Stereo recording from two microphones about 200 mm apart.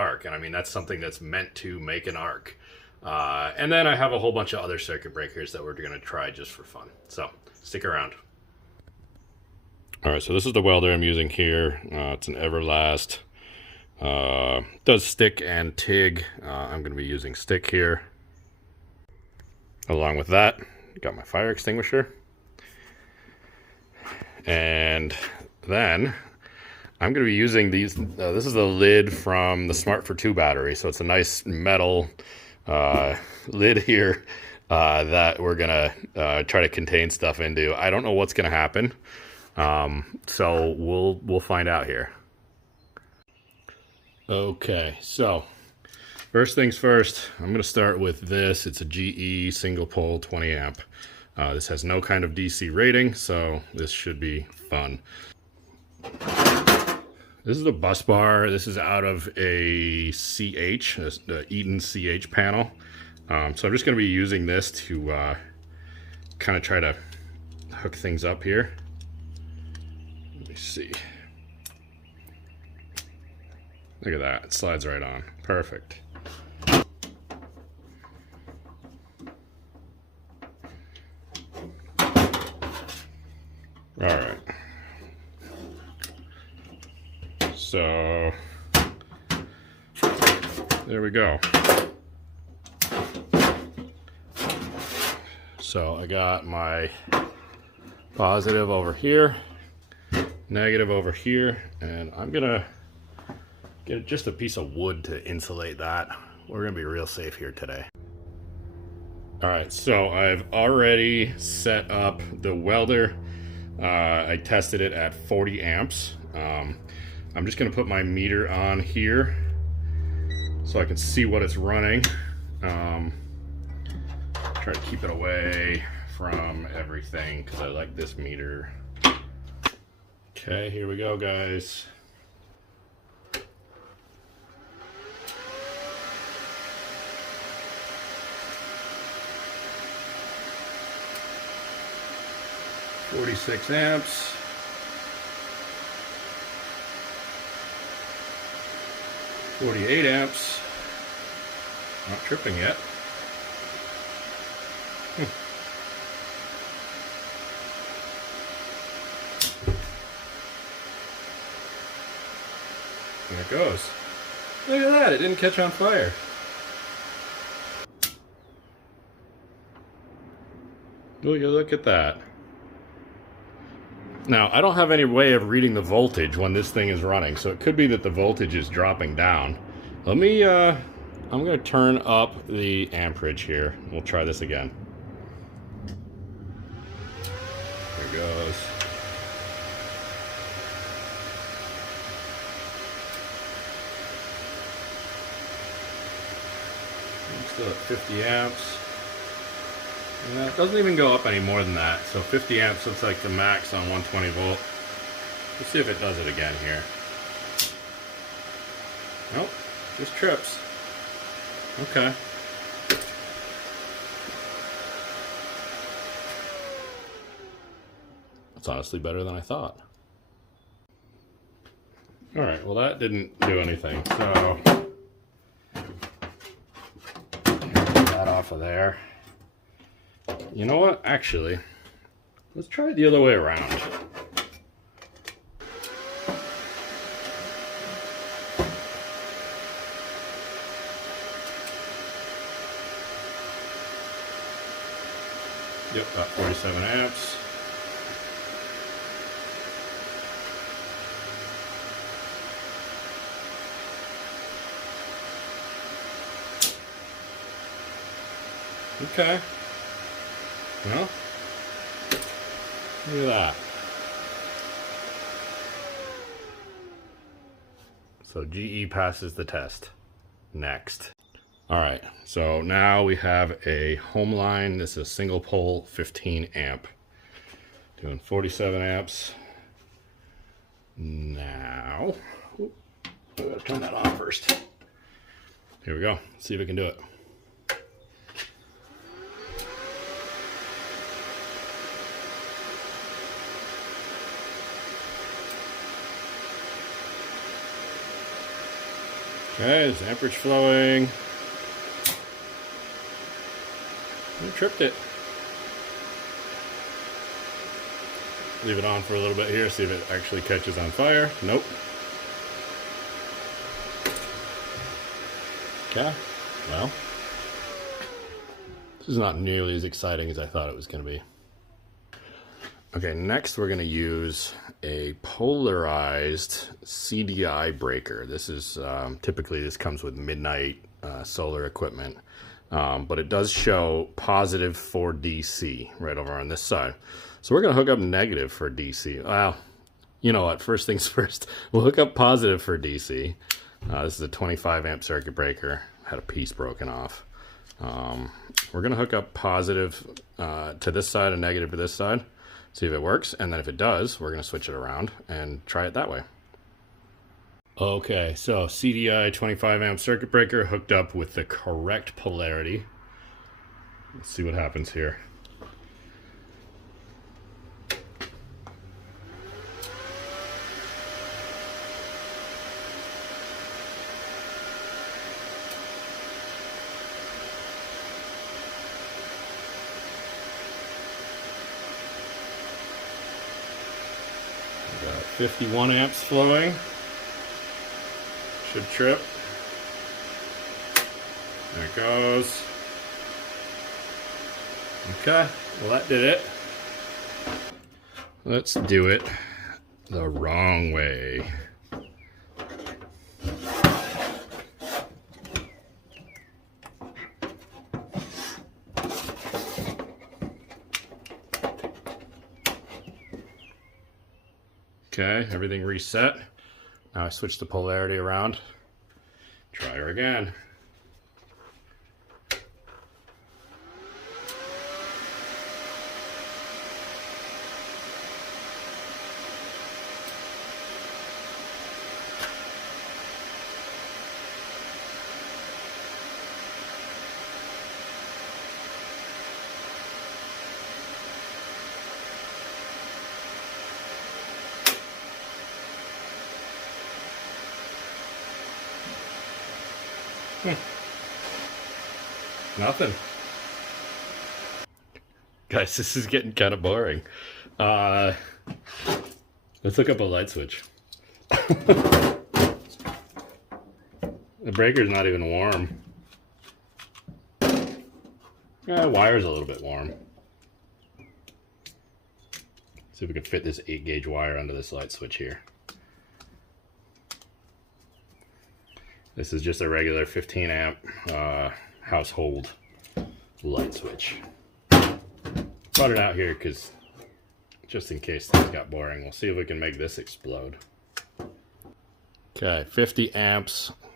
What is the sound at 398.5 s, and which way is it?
Speech, 55° right (ahead or behind).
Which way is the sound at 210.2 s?
55° right (ahead or behind).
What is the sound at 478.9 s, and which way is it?
Speech, 55° left (ahead or behind).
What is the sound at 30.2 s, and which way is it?
Speech, 10° left (ahead or behind).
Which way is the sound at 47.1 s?
65° right (ahead or behind).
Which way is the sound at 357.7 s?
30° right (ahead or behind).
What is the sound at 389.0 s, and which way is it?
Speech, 55° right (ahead or behind).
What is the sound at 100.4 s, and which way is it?
Speech, 65° right (ahead or behind).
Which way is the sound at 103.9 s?
45° left (ahead or behind).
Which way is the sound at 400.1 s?
55° right (ahead or behind).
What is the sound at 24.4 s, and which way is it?
Speech, centre (ahead or behind).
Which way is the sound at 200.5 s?
60° right (ahead or behind).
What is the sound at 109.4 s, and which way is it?
Speech, 30° right (ahead or behind).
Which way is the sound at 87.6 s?
55° right (ahead or behind).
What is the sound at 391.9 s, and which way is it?
Speech, 55° right (ahead or behind).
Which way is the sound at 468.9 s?
55° left (ahead or behind).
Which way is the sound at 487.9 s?
55° left (ahead or behind).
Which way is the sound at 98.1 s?
20° right (ahead or behind).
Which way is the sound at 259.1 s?
50° right (ahead or behind).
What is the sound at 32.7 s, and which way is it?
Speech, 10° left (ahead or behind).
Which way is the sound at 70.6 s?
60° right (ahead or behind).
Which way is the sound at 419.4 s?
45° right (ahead or behind).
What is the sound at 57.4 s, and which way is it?
Speech, 60° right (ahead or behind).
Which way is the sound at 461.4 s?
65° left (ahead or behind).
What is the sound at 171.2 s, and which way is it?
Speech, 60° left (ahead or behind).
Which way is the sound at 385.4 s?
30° right (ahead or behind).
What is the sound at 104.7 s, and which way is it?
Speech, 20° left (ahead or behind).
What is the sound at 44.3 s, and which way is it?
Speech, 35° right (ahead or behind).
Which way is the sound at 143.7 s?
55° right (ahead or behind).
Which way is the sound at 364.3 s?
45° right (ahead or behind).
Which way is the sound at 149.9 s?
60° right (ahead or behind).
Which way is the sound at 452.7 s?
50° right (ahead or behind).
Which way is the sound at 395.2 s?
50° right (ahead or behind).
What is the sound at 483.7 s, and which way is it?
Speech, 50° left (ahead or behind).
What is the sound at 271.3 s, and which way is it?
Speech, 30° right (ahead or behind).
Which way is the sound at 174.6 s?
20° left (ahead or behind).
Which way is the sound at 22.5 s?
Centre (ahead or behind).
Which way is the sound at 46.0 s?
65° right (ahead or behind).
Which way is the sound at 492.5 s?
20° right (ahead or behind).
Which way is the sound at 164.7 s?
50° right (ahead or behind).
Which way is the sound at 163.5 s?
55° right (ahead or behind).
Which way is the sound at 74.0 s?
70° right (ahead or behind).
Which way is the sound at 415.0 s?
55° right (ahead or behind).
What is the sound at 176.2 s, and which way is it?
Speech, 25° right (ahead or behind).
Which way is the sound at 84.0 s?
55° right (ahead or behind).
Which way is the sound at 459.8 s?
65° left (ahead or behind).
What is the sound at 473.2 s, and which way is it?
Speech, 55° left (ahead or behind).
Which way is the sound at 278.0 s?
30° right (ahead or behind).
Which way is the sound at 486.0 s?
55° left (ahead or behind).